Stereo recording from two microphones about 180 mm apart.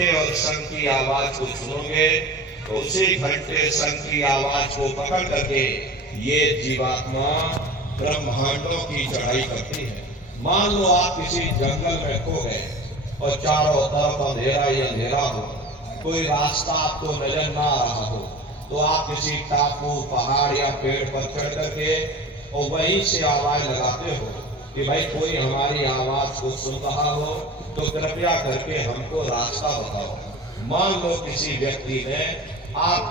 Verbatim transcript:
और शंख की आवाज को सुनोगे तो उसी घंटे शंख की आवाज को पकड़ करके ये जीवात्मा ब्रह्मांडों की चढ़ाई करती है। मान लो आप किसी जंगल में खो गए और चारों तरफ अंधेरा ही अंधेरा हो, कोई रास्ता आपको नजर ना आ रहा हो, तो आप किसी टापू पहाड़ या पेड़ पर चढ़ करके और वहीं से आवाज लगाते हो कि भाई कोई हमारी आवाज को सुन रहा हो तो कृपया करके हमको रास्ता बताओ। मान लो किसी व्यक्ति ने आप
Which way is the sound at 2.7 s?
20° left (ahead or behind).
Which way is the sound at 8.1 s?
50° left (ahead or behind).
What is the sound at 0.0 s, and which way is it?
A man's voice, 20° left (ahead or behind).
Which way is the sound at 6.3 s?
75° left (ahead or behind).